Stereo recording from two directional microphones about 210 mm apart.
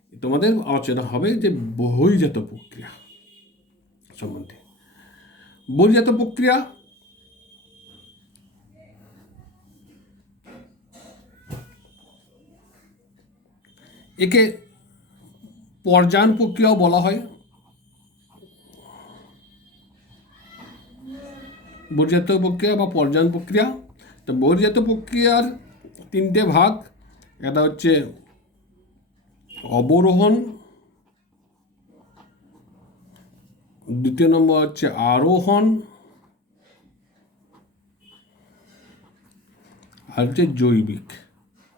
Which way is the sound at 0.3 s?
55° left (ahead or behind).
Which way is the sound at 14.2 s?
55° left (ahead or behind).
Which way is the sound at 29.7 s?
55° left (ahead or behind).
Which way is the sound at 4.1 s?
55° left (ahead or behind).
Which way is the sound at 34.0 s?
55° left (ahead or behind).